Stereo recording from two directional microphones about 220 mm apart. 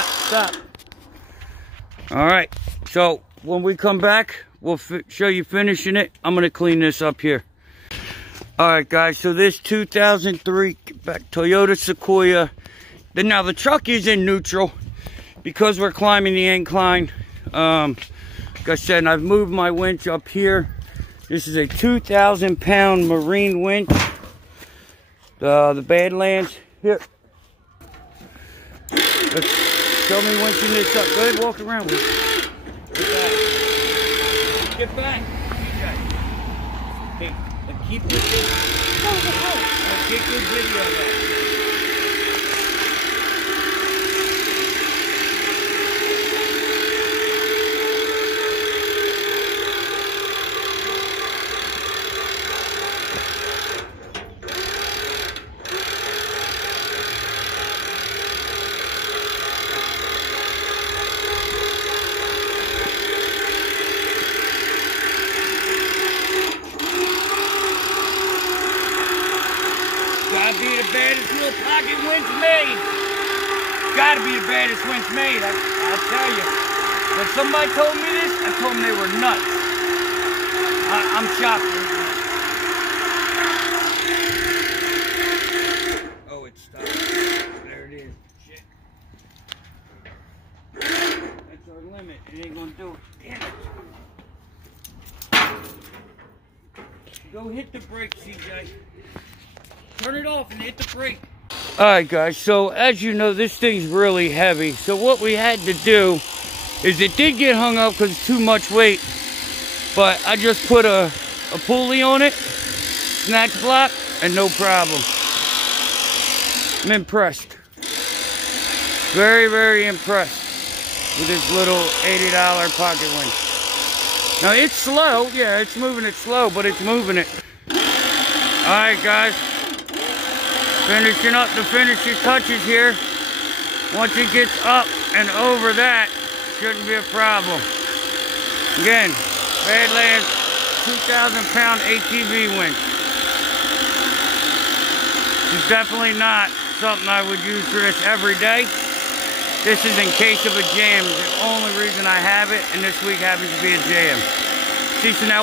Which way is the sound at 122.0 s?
10° right (ahead or behind).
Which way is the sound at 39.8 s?
55° left (ahead or behind).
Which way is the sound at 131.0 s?
55° left (ahead or behind).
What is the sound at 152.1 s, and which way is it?
Speech, 10° right (ahead or behind).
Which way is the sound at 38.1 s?
50° left (ahead or behind).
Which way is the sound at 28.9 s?
55° left (ahead or behind).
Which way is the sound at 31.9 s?
55° left (ahead or behind).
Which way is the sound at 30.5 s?
55° left (ahead or behind).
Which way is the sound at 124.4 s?
15° right (ahead or behind).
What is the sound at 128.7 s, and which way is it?
Speech, 5° right (ahead or behind).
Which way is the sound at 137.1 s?
5° right (ahead or behind).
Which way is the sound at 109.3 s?
55° left (ahead or behind).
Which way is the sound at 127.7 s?
55° left (ahead or behind).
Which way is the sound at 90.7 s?
50° left (ahead or behind).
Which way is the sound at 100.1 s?
50° left (ahead or behind).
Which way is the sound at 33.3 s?
55° left (ahead or behind).